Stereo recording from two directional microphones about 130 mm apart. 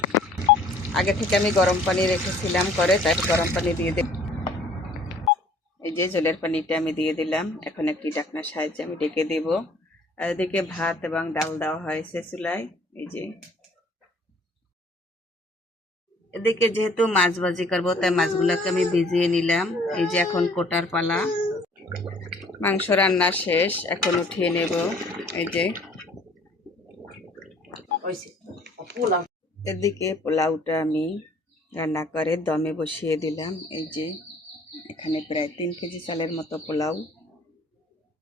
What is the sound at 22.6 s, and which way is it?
Speech, 15° left (ahead or behind).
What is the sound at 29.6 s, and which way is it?
Speech, 25° left (ahead or behind).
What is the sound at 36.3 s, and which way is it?
Speech, 25° left (ahead or behind).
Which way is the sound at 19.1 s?
5° left (ahead or behind).